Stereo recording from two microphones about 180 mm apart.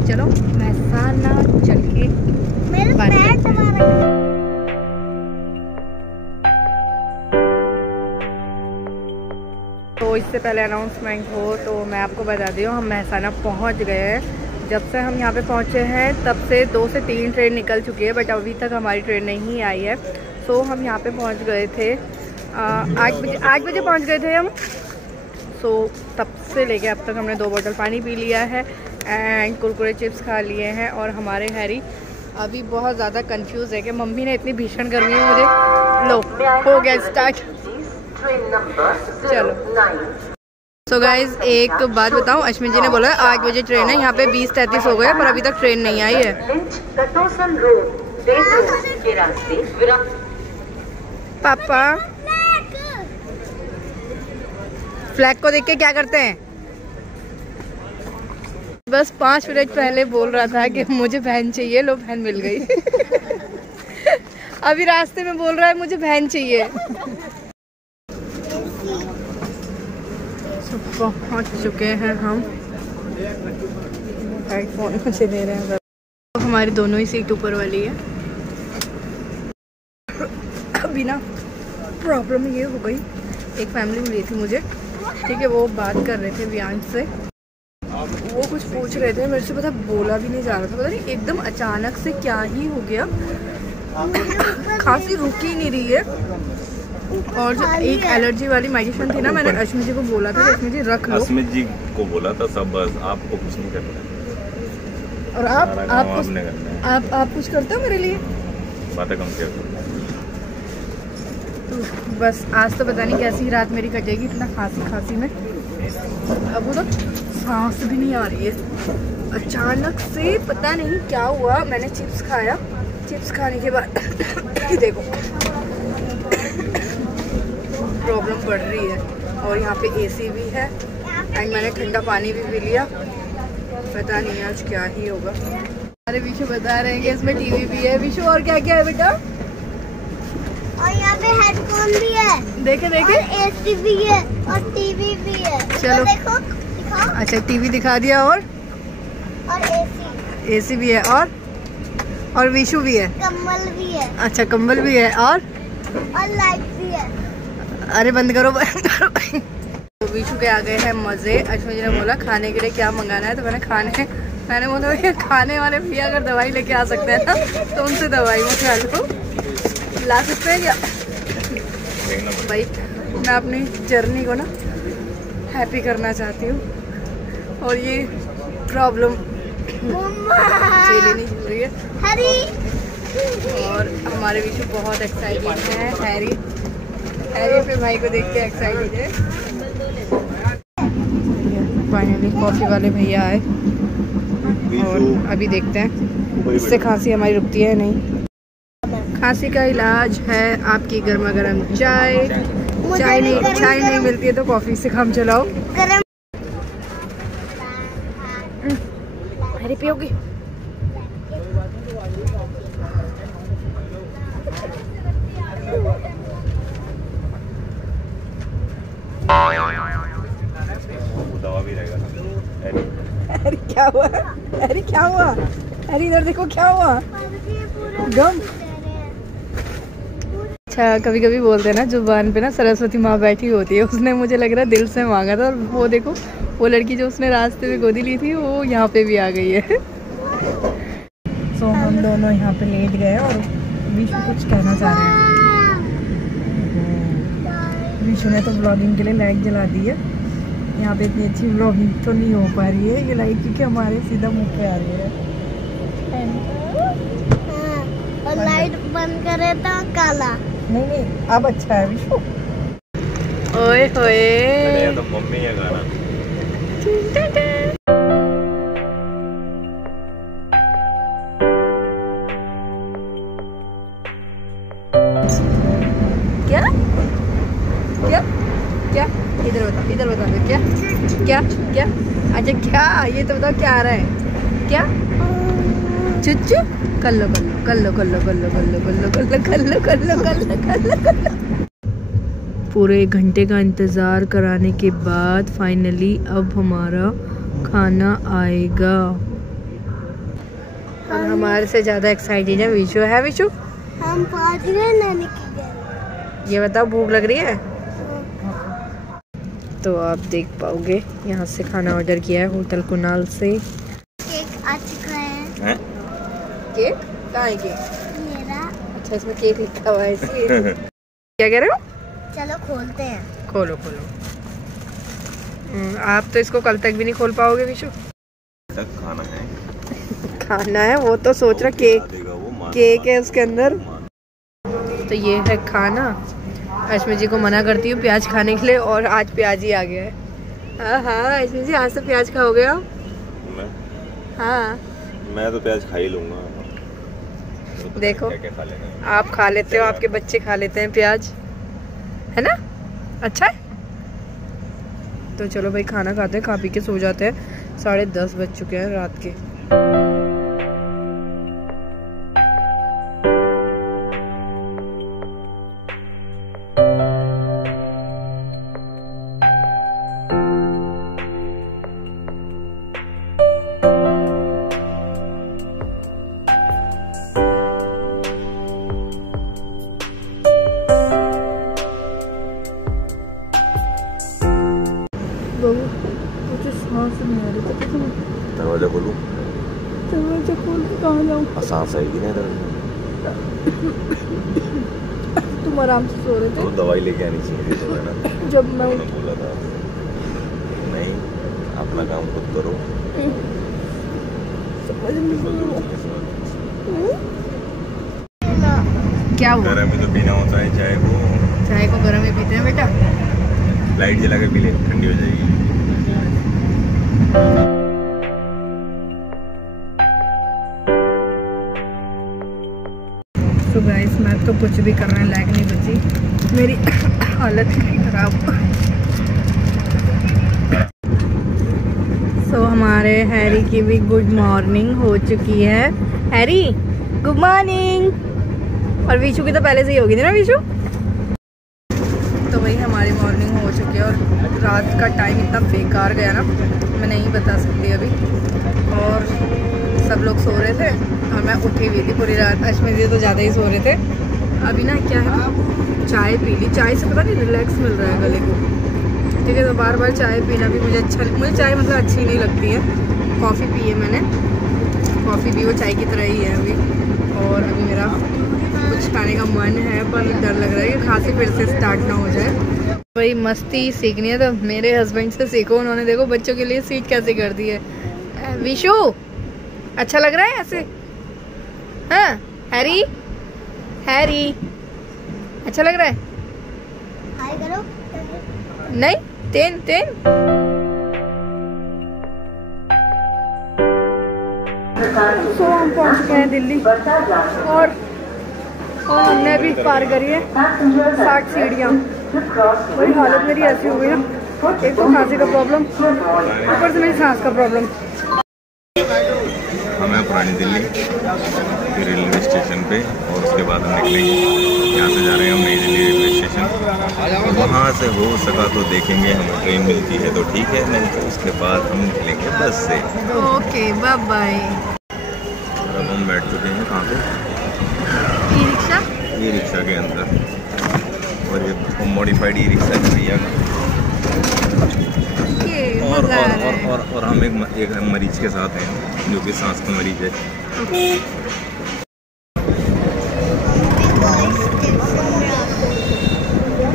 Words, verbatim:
चलो महसाना चल के तो इससे पहले अनाउंसमेंट हो तो मैं आपको बता दी हूँ, हम महसाना पहुँच गए हैं। जब से हम यहाँ पे पहुँचे हैं तब से दो से तीन ट्रेन निकल चुकी है, बट अभी तक हमारी ट्रेन नहीं आई है। सो हम यहाँ पे पहुँच गए थे आठ बजे आठ बजे पहुँच गए थे हम। सो तब से लेके अब तक हमने दो बोतल पानी पी लिया है एंड कुरकुरे चिप्स खा लिए हैं। और हमारे हैरी अभी बहुत ज़्यादा कंफ्यूज है कि मम्मी ने इतनी भीषण गर्मी में मुझे लो हो गया स्टार्ट। चलो सो so गाइज एक बात बताऊं, अश्मित जी ने बोला आठ बजे ट्रेन है, यहाँ पे बीस तैंतीस हो गए पर अभी तक ट्रेन नहीं आई है। पापा फ्लैग को देख के क्या करते हैं? बस पाँच मिनट पहले बोल रहा था कि मुझे बहन चाहिए, लो बहन मिल गई। अभी रास्ते में बोल रहा है मुझे बहन चाहिए। पहुंच चुके हैं हम, हेडफोन मुझे दे रहे हैं। तो हमारी दोनों ही सीट ऊपर वाली है। अभी ना प्रॉब्लम ये हो गई, एक फैमिली मिली थी मुझे, ठीक है, वो बात कर रहे थे वियांश से, वो कुछ पूछ रहे थे मेरे से, पता बोला भी नहीं जा रहा था, पता नहीं एकदम अचानक से क्या ही हो गया, खांसी रुक ही नहीं रही है। और जो एक एलर्जी वाली मेडिसिन थी ना, मैंने अश्मित जी को बोला था, अश्मित जी रख लो। अश्मित जी को बोला था सब, बस आपको कुछ नहीं करना है। और आप आप कुछ, आप आप कुछ करते हो मेरे लिए? बातें कम किया तो बस आज तो पता नहीं कैसी रात मेरी कटेगी, इतना खांसी खांसी में। अब वो तो सांस भी नहीं आ रही है। अचानक से पता नहीं क्या हुआ, मैंने चिप्स खाया, चिप्स खाने के बाद देखो प्रॉब्लम बढ़ रही है। और यहाँ पे एसी भी है एंड मैंने ठंडा पानी भी पी लिया, पता नहीं आज क्या ही होगा। अरे विशु बता रहे हैं कि इसमें टीवी भी है। विशु और क्या क्या है बेटा? और यहाँ पे हेडफोन भी है, देखे देखे, और एसी भी है और टीवी भी है। चलो देखो, दिखाओ। अच्छा टीवी दिखा दिया, और और एसी एसी भी है, और और विशु भी है, कंबल भी है। अच्छा कंबल भी है, और और लाइट भी है। अरे बंद करो बंद करो। तो विशु के आ गए हैं मज़े। अश्विन जी ने बोला खाने के लिए क्या मंगाना है, तो मैंने खाने मैंने बोला भैया खाने वाले भैया अगर दवाई लेके आ सकते हैं ना तो उनसे दवाई मंगा लो, ला सकते हैं क्या? भाई मैं अपनी जर्नी को ना हैप्पी करना चाहती हूँ और ये प्रॉब्लम झेलनी नहीं हो रही है। और हमारे विशु बहुत एक्साइटेड हैं। हैरी हैरी पे भाई को देख के एक्साइटेड है। फाइनली कॉफ़ी वाले भैया आए और अभी देखते हैं इससे खांसी हमारी रुकती है नहीं। खांसी का इलाज है आपकी गर्मा गर्म चाय। चाय नहीं चाय नहीं मिलती है तो कॉफ़ी से काम चलाओ। हैरी पियोगी? दवा भी रहेगा। हैरी क्या हुआ? हैरी क्या हुआ? हैरी इधर देखो क्या हुआ? गम। अच्छा कभी कभी बोलते हैं ना जुबान पे ना सरस्वती माँ बैठी होती है, उसने मुझे लग रहा है दिल से मांगा था। और वो देखो वो लड़की जो उसने रास्ते में गोदी ली थी वो यहाँ पे भी आ गई है। तो हम दोनों यहाँ पे लेट गए और विशु कुछ कहना चाह रहे हैं। विशु ने तो ब्लॉगिंग के लिए लाइट जला दी है। यहाँ पे इतनी अच्छी ब्लॉगिंग तो नहीं हो पा रही है ये लाइट, क्योंकि हमारे सीधा मुँह पे आ रही है। और लाइट बंद करे तो काला। नहीं नहीं अब अच्छा है विशु। ओए होए तो मम्मी है गाना। क्या क्या क्या इधर बता, इधर बता दो क्या क्या क्या अच्छा क्या ये तो बताओ क्या आ रहा है क्या चुच्चू कर लो कर लो कर लो कर लो कर लो कर लो कर लो कर लो कर लो कर लो कर लो कर लो। पूरे एक घंटे का इंतज़ार कराने के बाद फाइनली अब हमारा खाना आएगा और हमारे से ज़्यादा एक्साइटेड है विशु। है विशु? हम पहुंच गए नानी के घर। ये बताओ भूख लग रही है? तो आप देख पाओगे यहाँ से खाना ऑर्डर किया है होटल कुनाल से। केक आ चुका है। केक कहाँ है केक? मेरा। अच्छा इसमें केक लिखा हुआ है इसलिए। क्या कह रहे हो? चलो खोलते हैं। खोलो खोलो। आप तो इसको कल तक भी नहीं खोल पाओगे विशु। तक खाना है खाना है वो तो सोच रहा केक केक है उसके अंदर। तो ये है खाना। अश्मी जी को मना करती हूँ प्याज खाने के लिए और आज प्याज ही आ गया है। हाँ हाँ अश्मी जी आज तो प्याज खाओगे आप? मैं हाँ मैं तो प्याज खा ही लूँगा। तो देखो क्या क्या खा लेना आप खा लेते हो, आपके बच्चे खा लेते हैं प्याज, है ना? अच्छा है तो चलो भाई खाना खाते हैं, खा पी के सो जाते हैं। साढ़े दस बज चुके हैं रात के। मुझे सांस नहीं आ रही तो तुम दरवाजा खोलूं? दरवाजा खोल के कहाँ जाऊँ? सांस आएगी ना इधर। तुम आराम से सो रहे थे तो दवाई लेके आनी चाहिए तो है ना। जब मैं बोला था नहीं अपना काम खुद करो। समझ क्या हुआ? गरम ही तो पीना होता है चाय को। चाय को गरम ही पीते हैं बेटा। लाइट जला के पी ले ठंडी हो जाएगी। तो गाइस मैं तो कुछ भी करने लायक नहीं बची, मेरी हालत खराब। सो so, हमारे हैरी की भी गुड मॉर्निंग हो चुकी है। Harry good morning. और विशु की तो पहले से ही होगी ना विशु? तो वही हमारी मॉर्निंग हो चुकी है और रात का टाइम इतना बेकार गया ना मैं नहीं बता सकती अभी। और सब लोग सो रहे थे और मैं उठी हुई थी पूरी रात। अश्मी जी तो ज़्यादा ही सो रहे थे। अभी ना क्या है चाय पी ली, चाय से पता नहीं रिलैक्स मिल रहा है गले को। ठीक है तो बार बार चाय पीना भी मुझे अच्छा मुझे चाय मतलब अच्छी नहीं लगती है। कॉफ़ी पी है मैंने, कॉफ़ी भी वो चाय की तरह ही है अभी। और अभी मेरा कुछ खाने का मन है पर डर लग रहा है कि खांसी फिर से स्टार्ट ना हो जाए। भाई मस्ती सीखनी है तो मेरे हस्बैंड से सीखो। उन्होंने देखो बच्चों के लिए सीट कैसे कर दी है। विशु अच्छा लग रहा है ऐसे? हाँ हैरी हैरी अच्छा लग रहा है? हाय करो। नहीं तेन तेन। तो हम पहुंच गए हैं दिल्ली और और हमने अभी पार करी है साठ सीढ़ियाँ। वही हालत मेरी ऐसी हो गई ना, एक तो खांसी का प्रॉब्लम ऊपर से मेरी सांस का प्रॉब्लम। हमें पुरानी दिल्ली फिर रेलवे स्टेशन पे और उसके बाद हम निकलेंगे। यहाँ से जा रहे हैं हम नई दिल्ली रेलवे स्टेशन। वहाँ से हो सका तो देखेंगे हमें ट्रेन मिलती है तो ठीक है, नहीं तो उसके बाद हम निकलेंगे बस से। Okay bye bye. अब हम बैठ चुके हैं कहाँ पे? ई रिक्शा ई रिक्शा के अंदर। और ये मॉडिफाइड ई रिक्शा है भैया का। और और और और और हम एक एक मरीज के साथ हैं जो कि सांस का मरीज है।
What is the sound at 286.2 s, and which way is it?
Speech, 10° right (ahead or behind).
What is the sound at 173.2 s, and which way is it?
Speech, 5° left (ahead or behind).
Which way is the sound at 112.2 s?
5° left (ahead or behind).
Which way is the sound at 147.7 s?
5° right (ahead or behind).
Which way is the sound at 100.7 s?
15° left (ahead or behind).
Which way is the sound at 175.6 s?
5° left (ahead or behind).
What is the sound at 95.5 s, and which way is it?
Speech, 10° left (ahead or behind).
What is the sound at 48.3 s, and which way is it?
Children playing, 20° left (ahead or behind).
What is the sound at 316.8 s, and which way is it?
Speech, 25° right (ahead or behind).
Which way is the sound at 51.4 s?
10° left (ahead or behind).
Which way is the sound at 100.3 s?
30° left (ahead or behind).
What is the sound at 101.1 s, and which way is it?
Speech, 15° right (ahead or behind).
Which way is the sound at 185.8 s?
10° right (ahead or behind).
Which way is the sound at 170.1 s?
10° left (ahead or behind).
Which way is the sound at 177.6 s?
10° left (ahead or behind).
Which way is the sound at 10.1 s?
5° left (ahead or behind).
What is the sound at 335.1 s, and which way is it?
Speech, 5° left (ahead or behind).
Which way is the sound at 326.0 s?
Centre (ahead or behind).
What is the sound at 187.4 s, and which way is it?
Speech, 15° right (ahead or behind).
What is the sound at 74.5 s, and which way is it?
A woman's voice, 5° left (ahead or behind).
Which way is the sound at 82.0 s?
Centre (ahead or behind).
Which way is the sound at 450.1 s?
10° left (ahead or behind).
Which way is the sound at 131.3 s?
5° left (ahead or behind).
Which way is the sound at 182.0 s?
10° left (ahead or behind).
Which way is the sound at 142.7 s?
35° left (ahead or behind).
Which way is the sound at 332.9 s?
5° left (ahead or behind).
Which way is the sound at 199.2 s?
10° left (ahead or behind).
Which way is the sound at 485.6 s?
5° right (ahead or behind).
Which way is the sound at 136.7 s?
10° right (ahead or behind).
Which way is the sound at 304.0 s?
35° left (ahead or behind).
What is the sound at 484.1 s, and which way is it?
Speech, centre (ahead or behind).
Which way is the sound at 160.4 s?
5° left (ahead or behind).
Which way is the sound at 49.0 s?
50° left (ahead or behind).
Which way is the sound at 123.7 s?
10° left (ahead or behind).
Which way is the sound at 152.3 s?
15° left (ahead or behind).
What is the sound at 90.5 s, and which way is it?
A woman's voice, 5° left (ahead or behind).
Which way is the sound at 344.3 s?
Centre (ahead or behind).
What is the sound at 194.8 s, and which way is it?
Speech, centre (ahead or behind).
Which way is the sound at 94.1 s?
5° left (ahead or behind).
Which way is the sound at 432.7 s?
Centre (ahead or behind).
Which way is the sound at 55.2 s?
15° left (ahead or behind).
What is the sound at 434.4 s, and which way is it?
Speech, centre (ahead or behind).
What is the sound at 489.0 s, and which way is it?
Speech, centre (ahead or behind).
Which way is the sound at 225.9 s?
30° right (ahead or behind).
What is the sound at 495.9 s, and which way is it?
A woman's voice, 5° left (ahead or behind).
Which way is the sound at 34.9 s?
40° right (ahead or behind).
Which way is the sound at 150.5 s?
10° left (ahead or behind).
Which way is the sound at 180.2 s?
30° left (ahead or behind).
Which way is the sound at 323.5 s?
5° left (ahead or behind).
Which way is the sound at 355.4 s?
10° left (ahead or behind).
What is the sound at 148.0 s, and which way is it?
Speech, 10° left (ahead or behind).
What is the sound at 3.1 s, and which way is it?
Vehicle, 30° right (ahead or behind).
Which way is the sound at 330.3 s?
5° left (ahead or behind).